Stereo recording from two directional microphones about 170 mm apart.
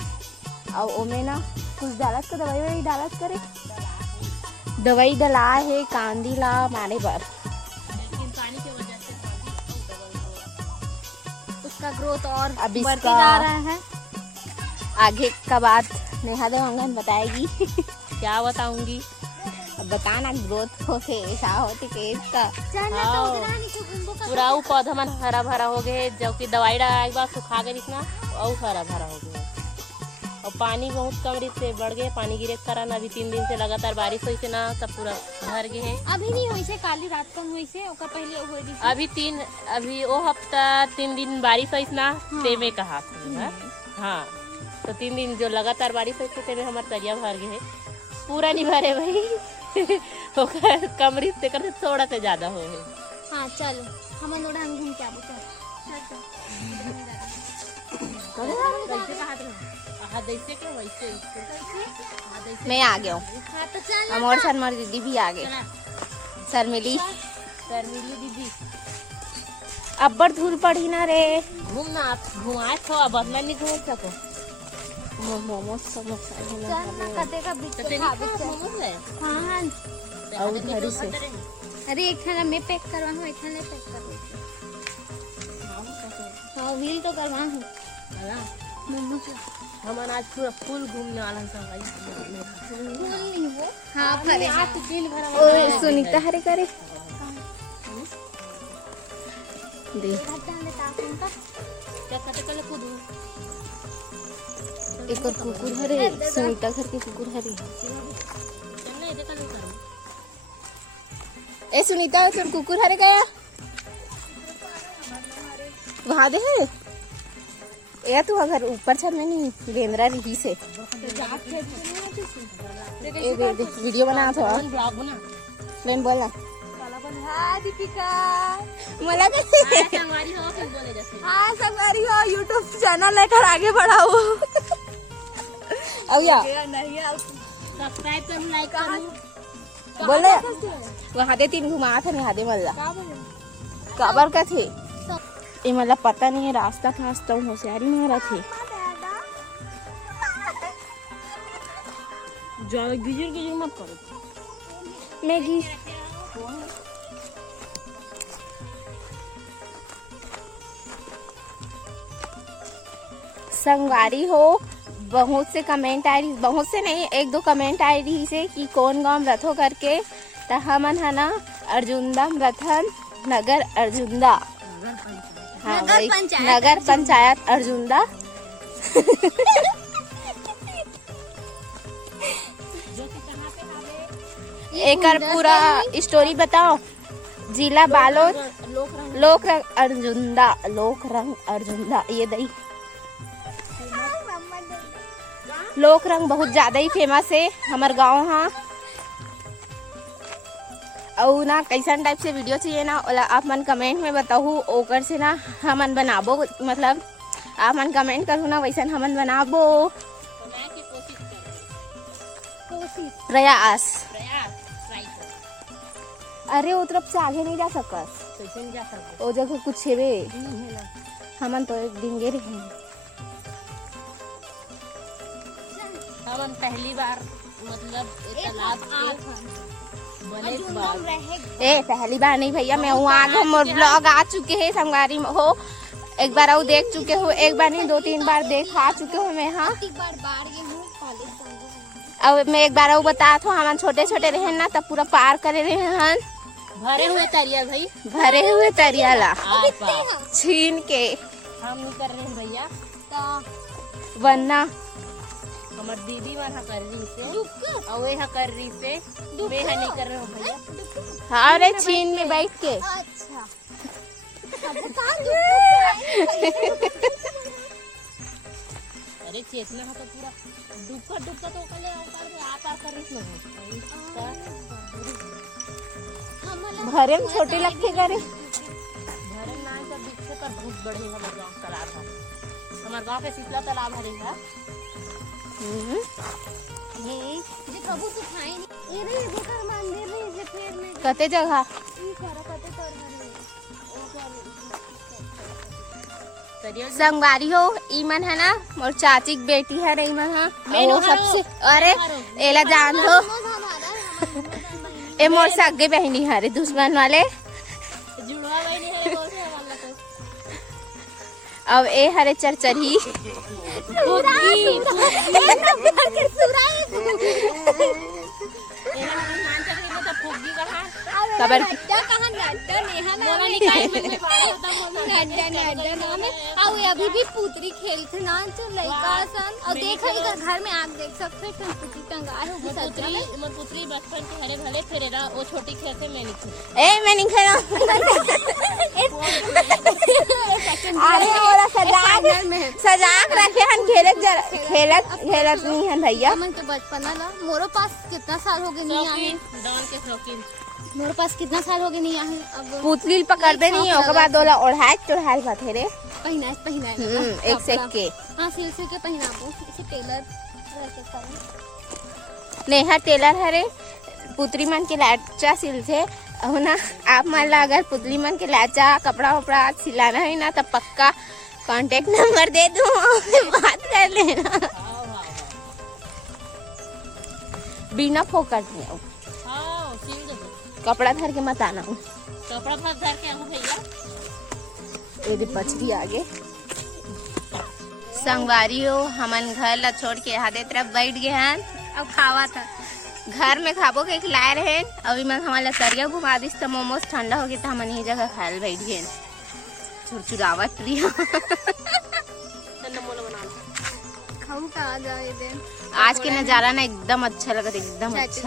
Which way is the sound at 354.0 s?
15° right (ahead or behind).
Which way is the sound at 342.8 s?
Centre (ahead or behind).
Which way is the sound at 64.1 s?
5° left (ahead or behind).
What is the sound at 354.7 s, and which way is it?
A woman's voice, 5° right (ahead or behind).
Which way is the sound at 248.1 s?
Centre (ahead or behind).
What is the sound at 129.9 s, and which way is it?
Speech, 90° right.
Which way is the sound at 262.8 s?
20° right (ahead or behind).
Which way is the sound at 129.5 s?
15° right (ahead or behind).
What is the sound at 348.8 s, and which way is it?
Speech, 30° right (ahead or behind).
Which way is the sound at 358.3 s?
30° right (ahead or behind).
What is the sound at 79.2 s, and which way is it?
Speech, 35° left (ahead or behind).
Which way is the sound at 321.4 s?
5° left (ahead or behind).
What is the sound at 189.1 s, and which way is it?
A woman's voice, 10° right (ahead or behind).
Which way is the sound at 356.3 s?
25° right (ahead or behind).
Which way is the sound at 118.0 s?
15° right (ahead or behind).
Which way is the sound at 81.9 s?
55° left (ahead or behind).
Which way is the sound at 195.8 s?
10° right (ahead or behind).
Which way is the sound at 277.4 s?
45° right (ahead or behind).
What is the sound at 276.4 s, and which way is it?
Speech, 30° right (ahead or behind).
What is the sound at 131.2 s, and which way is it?
A woman's voice, 25° left (ahead or behind).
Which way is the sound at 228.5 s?
25° right (ahead or behind).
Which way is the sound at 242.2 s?
Centre (ahead or behind).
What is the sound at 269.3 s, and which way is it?
Speech, 20° right (ahead or behind).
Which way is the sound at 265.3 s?
15° left (ahead or behind).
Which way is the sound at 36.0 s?
30° left (ahead or behind).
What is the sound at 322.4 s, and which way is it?
A woman's voice, 40° right (ahead or behind).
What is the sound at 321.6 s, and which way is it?
Speech, 15° right (ahead or behind).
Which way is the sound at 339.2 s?
Centre (ahead or behind).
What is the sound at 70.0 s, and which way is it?
A woman's voice, centre (ahead or behind).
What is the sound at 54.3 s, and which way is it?
Speech, 45° left (ahead or behind).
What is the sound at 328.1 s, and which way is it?
Speech, 15° right (ahead or behind).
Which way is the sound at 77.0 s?
Centre (ahead or behind).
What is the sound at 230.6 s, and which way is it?
A woman's voice, 40° left (ahead or behind).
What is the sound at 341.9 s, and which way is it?
A woman's voice, 15° right (ahead or behind).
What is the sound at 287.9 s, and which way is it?
Speech, 65° right (ahead or behind).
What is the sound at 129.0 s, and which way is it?
Speech, 30° right (ahead or behind).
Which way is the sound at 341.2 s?
25° right (ahead or behind).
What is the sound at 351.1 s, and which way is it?
Speech, 35° right (ahead or behind).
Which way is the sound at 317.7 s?
Centre (ahead or behind).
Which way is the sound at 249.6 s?
30° right (ahead or behind).